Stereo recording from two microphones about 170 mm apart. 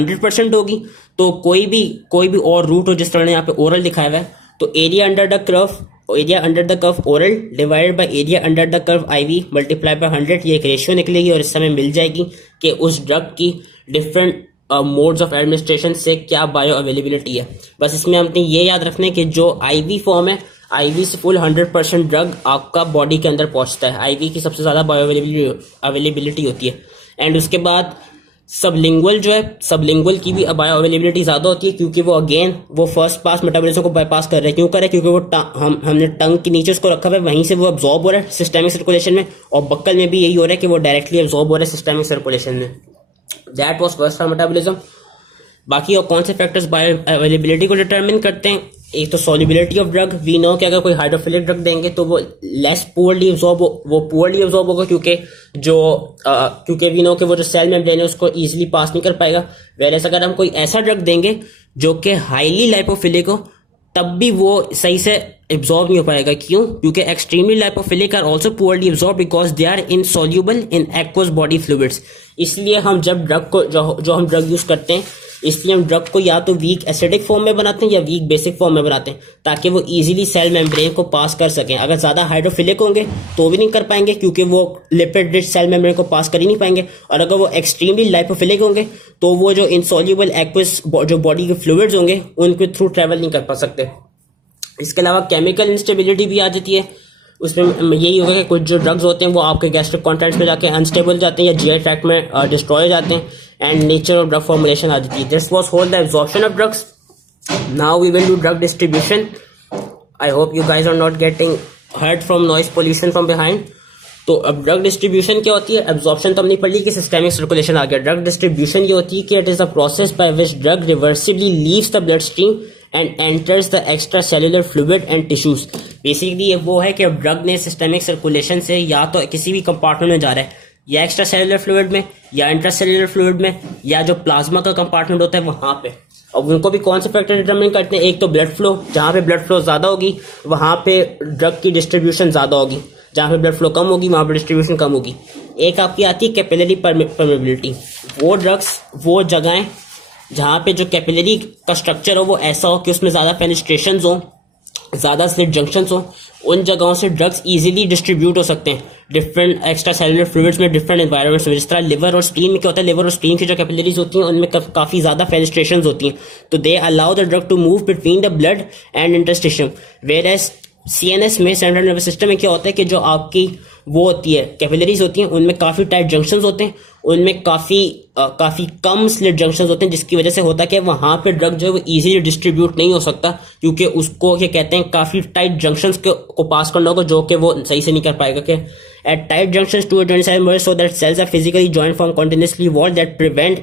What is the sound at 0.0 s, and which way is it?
Speech, 50° left (ahead or behind).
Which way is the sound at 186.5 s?
25° left (ahead or behind).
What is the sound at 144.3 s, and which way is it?
Speech, 10° left (ahead or behind).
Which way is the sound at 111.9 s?
45° left (ahead or behind).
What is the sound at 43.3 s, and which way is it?
Speech, 20° left (ahead or behind).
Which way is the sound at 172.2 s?
50° left (ahead or behind).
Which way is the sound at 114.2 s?
35° left (ahead or behind).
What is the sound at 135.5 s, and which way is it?
Speech, 35° left (ahead or behind).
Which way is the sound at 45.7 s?
40° left (ahead or behind).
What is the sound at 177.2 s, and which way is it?
Speech, 40° left (ahead or behind).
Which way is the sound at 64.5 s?
50° left (ahead or behind).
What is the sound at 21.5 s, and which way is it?
Speech, 30° left (ahead or behind).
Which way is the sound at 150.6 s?
40° left (ahead or behind).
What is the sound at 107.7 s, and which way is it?
Speech, 20° left (ahead or behind).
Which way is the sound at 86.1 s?
45° left (ahead or behind).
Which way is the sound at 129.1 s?
55° left (ahead or behind).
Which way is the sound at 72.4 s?
30° left (ahead or behind).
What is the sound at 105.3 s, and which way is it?
Speech, 20° left (ahead or behind).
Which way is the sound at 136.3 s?
20° left (ahead or behind).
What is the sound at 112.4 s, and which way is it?
Speech, 20° left (ahead or behind).